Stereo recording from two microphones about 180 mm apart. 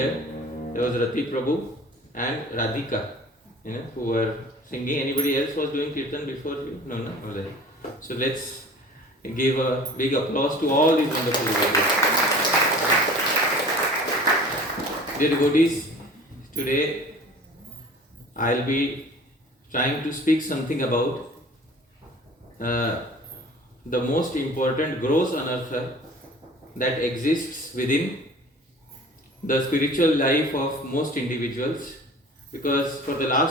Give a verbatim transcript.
There was Rati Prabhu and Radhika, you know, who were singing. Anybody else was doing kirtan before you? No, no, all right. So let's give a big applause to all these wonderful devotees. Dear devotees, today I'll be trying to speak something about uh, the most important gross anartha that exists within the spiritual life of most individuals, because for the last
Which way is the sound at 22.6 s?
50° left (ahead or behind).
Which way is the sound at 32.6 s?
50° left (ahead or behind).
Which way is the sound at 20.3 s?
50° left (ahead or behind).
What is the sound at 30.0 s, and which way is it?
A man's voice, 45° left (ahead or behind).